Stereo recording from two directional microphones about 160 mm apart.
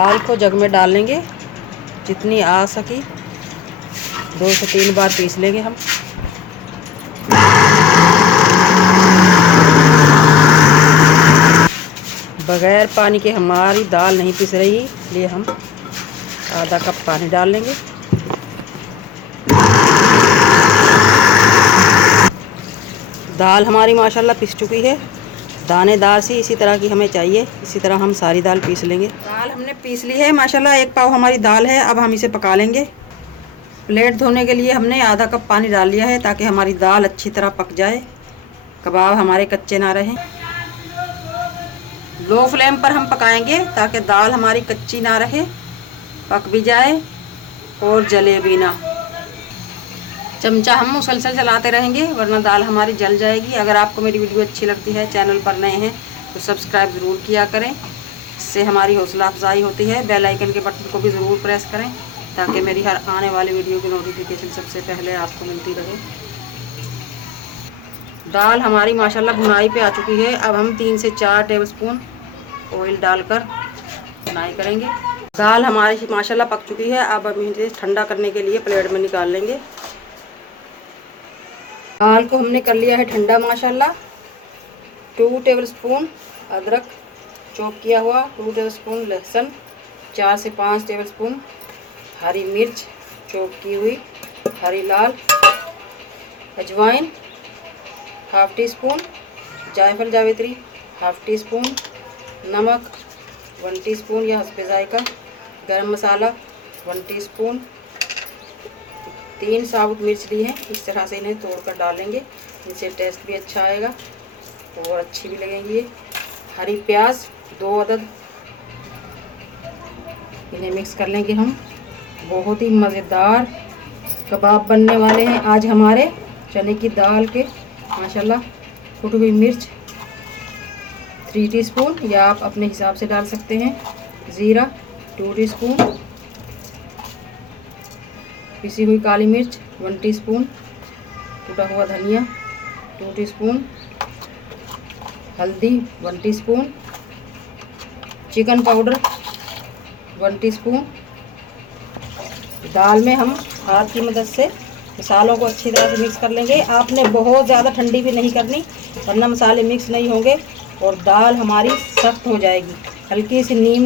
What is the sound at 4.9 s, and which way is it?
A woman's voice, 40° left (ahead or behind).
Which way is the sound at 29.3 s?
65° left (ahead or behind).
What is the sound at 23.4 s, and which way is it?
A woman's voice, 55° left (ahead or behind).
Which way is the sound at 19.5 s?
5° right (ahead or behind).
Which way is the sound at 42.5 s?
75° left (ahead or behind).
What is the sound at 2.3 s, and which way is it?
A woman's voice, 40° left (ahead or behind).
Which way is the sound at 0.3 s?
35° left (ahead or behind).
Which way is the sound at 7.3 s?
Centre (ahead or behind).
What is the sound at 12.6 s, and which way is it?
Speech, 45° left (ahead or behind).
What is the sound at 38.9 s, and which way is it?
A woman's voice, 65° left (ahead or behind).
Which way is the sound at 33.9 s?
70° left (ahead or behind).